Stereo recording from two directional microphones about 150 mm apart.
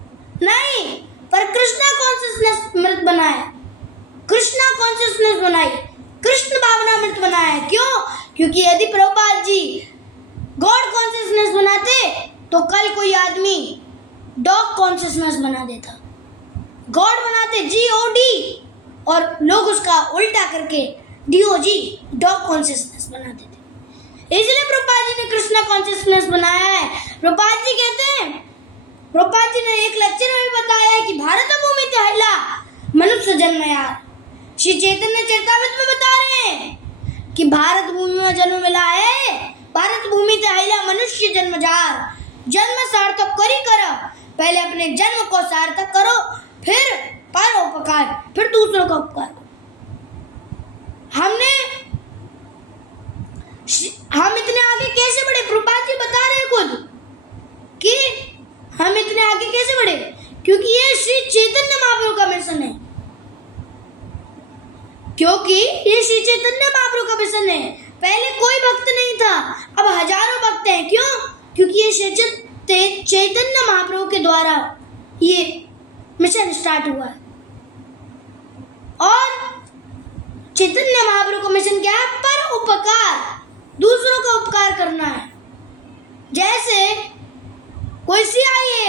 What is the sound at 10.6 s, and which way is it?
A woman's voice, 50° left (ahead or behind).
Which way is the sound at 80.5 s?
50° left (ahead or behind).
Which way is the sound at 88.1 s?
50° left (ahead or behind).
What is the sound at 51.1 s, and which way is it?
A woman's voice, 50° left (ahead or behind).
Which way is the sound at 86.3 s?
50° left (ahead or behind).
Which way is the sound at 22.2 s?
50° left (ahead or behind).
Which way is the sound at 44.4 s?
55° left (ahead or behind).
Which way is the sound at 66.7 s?
50° left (ahead or behind).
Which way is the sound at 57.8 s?
45° left (ahead or behind).